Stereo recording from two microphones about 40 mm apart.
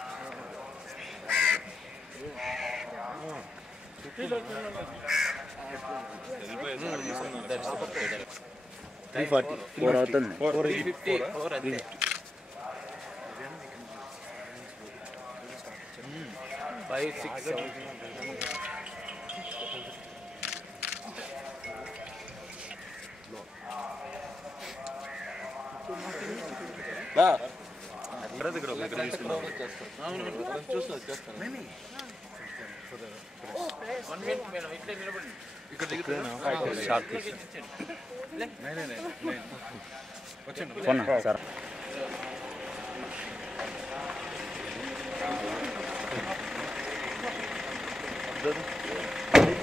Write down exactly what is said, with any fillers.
three forty four అవుతుంది four fifty four అంతే five six sir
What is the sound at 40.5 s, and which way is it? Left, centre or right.
Speech, centre.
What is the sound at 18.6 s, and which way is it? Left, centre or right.
Music, right.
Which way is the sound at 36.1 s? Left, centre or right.
Centre.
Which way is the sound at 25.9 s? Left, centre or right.
Centre.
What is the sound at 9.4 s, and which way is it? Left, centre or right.
Speech, centre.